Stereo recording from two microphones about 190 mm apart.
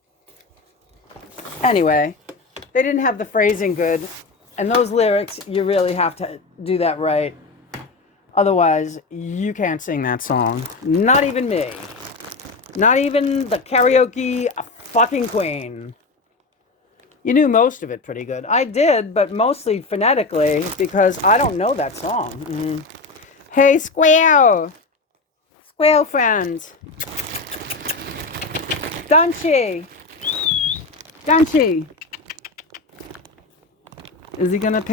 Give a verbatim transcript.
Anyway, they didn't have the phrasing good. And those lyrics, you really have to do that right. Otherwise, you can't sing that song. Not even me. Not even the karaoke fucking queen. You knew most of it pretty good. I did, but mostly phonetically, because I don't know that song. Mm-hmm. Hey, Squirrel! Squirrel friends! Dunchy! Dunchy! Is he gonna pay?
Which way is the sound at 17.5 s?
45° left (ahead or behind).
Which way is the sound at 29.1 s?
35° left (ahead or behind).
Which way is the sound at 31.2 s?
45° left (ahead or behind).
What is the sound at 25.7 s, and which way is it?
Speech, 35° left (ahead or behind).